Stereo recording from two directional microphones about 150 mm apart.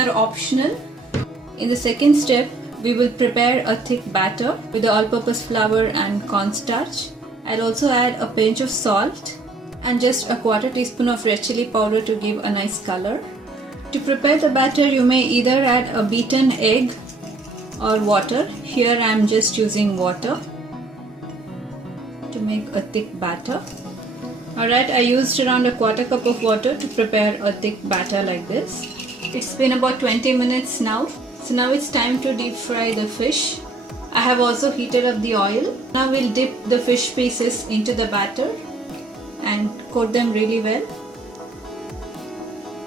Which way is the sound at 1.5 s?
30° right (ahead or behind).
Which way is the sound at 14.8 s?
35° right (ahead or behind).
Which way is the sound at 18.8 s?
40° right (ahead or behind).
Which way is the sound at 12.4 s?
30° right (ahead or behind).